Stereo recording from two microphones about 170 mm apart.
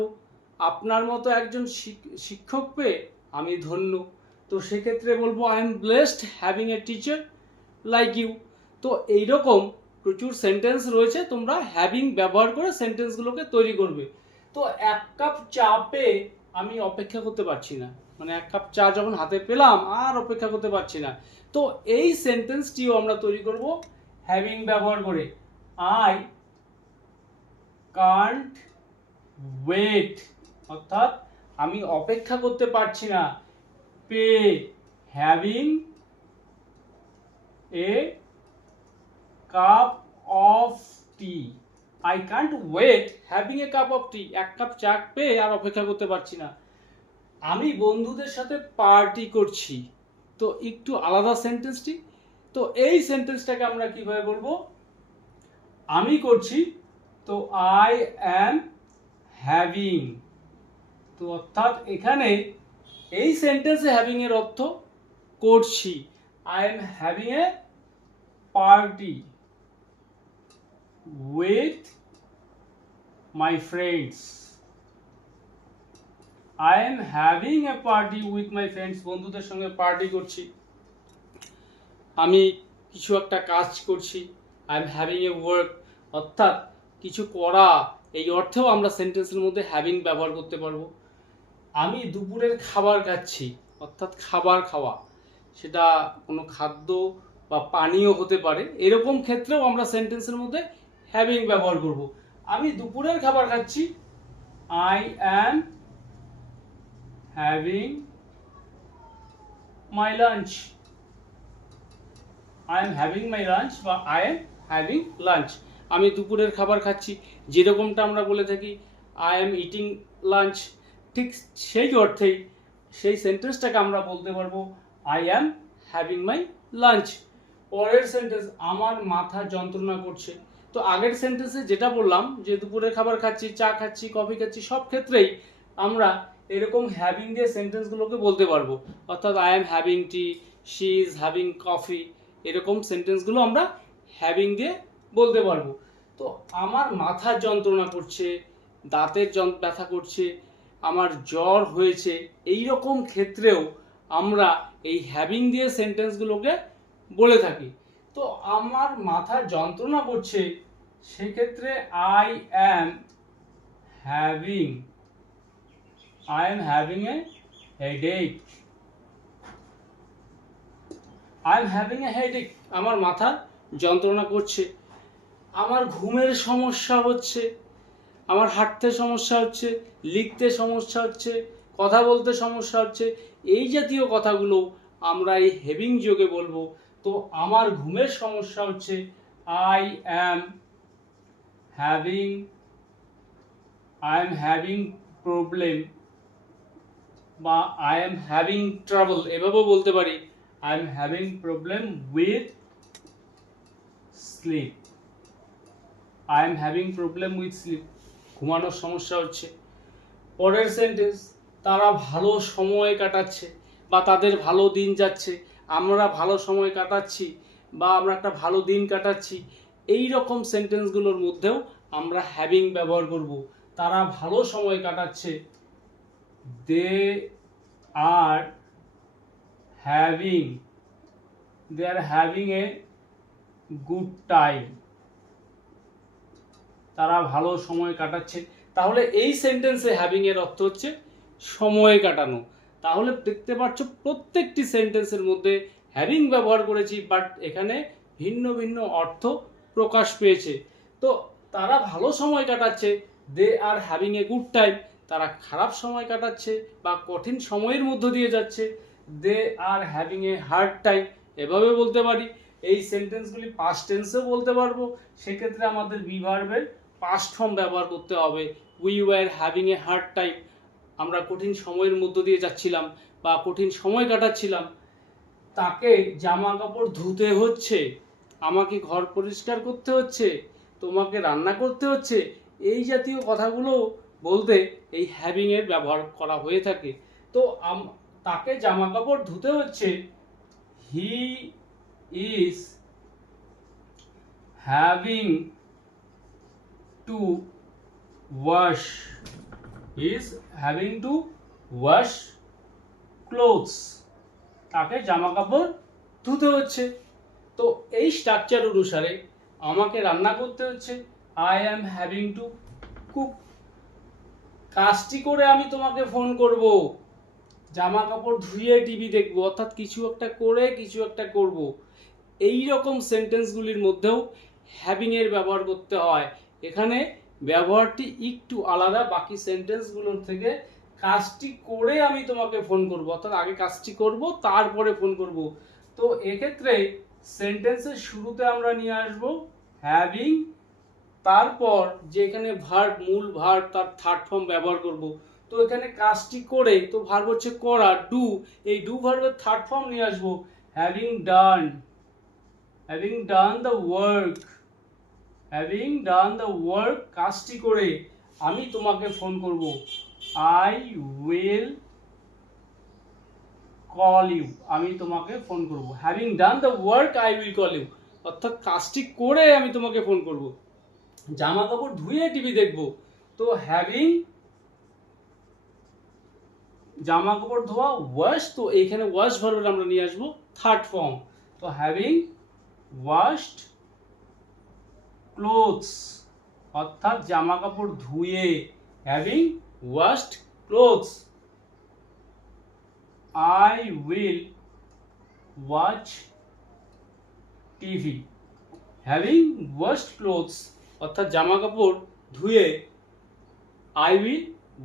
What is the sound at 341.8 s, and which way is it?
Speech, 30° left (ahead or behind).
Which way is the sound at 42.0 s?
Centre (ahead or behind).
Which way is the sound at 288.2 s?
25° left (ahead or behind).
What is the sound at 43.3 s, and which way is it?
Speech, 25° left (ahead or behind).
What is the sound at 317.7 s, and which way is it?
Speech, 20° left (ahead or behind).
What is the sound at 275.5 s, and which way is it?
A man's voice, 20° left (ahead or behind).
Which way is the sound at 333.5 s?
30° left (ahead or behind).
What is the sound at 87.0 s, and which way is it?
Speech, 30° left (ahead or behind).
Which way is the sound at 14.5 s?
20° left (ahead or behind).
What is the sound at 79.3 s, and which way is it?
Speech, 15° left (ahead or behind).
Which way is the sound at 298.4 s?
Centre (ahead or behind).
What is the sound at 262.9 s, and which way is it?
A man's voice, 20° left (ahead or behind).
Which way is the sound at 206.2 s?
5° right (ahead or behind).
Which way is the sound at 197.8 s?
5° left (ahead or behind).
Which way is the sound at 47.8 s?
25° left (ahead or behind).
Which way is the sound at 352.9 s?
Centre (ahead or behind).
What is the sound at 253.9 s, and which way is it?
Speech, 30° left (ahead or behind).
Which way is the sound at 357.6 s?
10° left (ahead or behind).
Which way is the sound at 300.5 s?
10° left (ahead or behind).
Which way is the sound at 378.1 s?
15° left (ahead or behind).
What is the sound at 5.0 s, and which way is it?
Speech, 30° left (ahead or behind).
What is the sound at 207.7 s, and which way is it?
Speech, 15° left (ahead or behind).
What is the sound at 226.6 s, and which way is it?
Speech, 10° left (ahead or behind).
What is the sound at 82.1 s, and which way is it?
Speech, 35° left (ahead or behind).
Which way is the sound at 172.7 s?
35° left (ahead or behind).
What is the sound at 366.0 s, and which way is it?
Speech, 5° right (ahead or behind).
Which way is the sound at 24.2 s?
20° left (ahead or behind).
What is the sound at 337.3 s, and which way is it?
Speech, 5° left (ahead or behind).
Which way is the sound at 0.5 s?
25° left (ahead or behind).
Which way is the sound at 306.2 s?
20° left (ahead or behind).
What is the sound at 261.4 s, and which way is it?
Speech, 30° left (ahead or behind).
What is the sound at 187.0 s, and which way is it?
A man's voice, 25° left (ahead or behind).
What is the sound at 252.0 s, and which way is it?
Speech, 25° left (ahead or behind).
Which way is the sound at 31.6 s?
10° left (ahead or behind).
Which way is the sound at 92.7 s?
30° left (ahead or behind).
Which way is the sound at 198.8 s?
25° left (ahead or behind).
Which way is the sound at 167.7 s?
Centre (ahead or behind).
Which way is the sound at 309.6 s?
25° left (ahead or behind).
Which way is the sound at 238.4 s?
Centre (ahead or behind).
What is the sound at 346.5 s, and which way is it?
Speech, 30° left (ahead or behind).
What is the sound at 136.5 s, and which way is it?
Speech, 15° left (ahead or behind).